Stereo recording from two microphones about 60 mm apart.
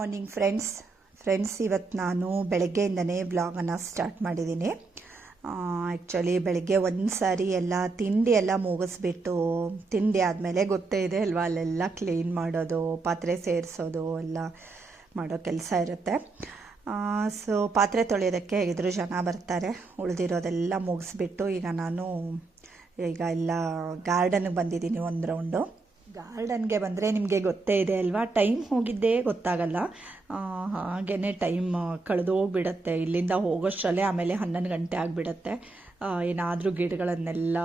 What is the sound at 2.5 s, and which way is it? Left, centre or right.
Speech, right.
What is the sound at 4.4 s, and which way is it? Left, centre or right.
Speech, right.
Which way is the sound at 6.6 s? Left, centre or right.
Right.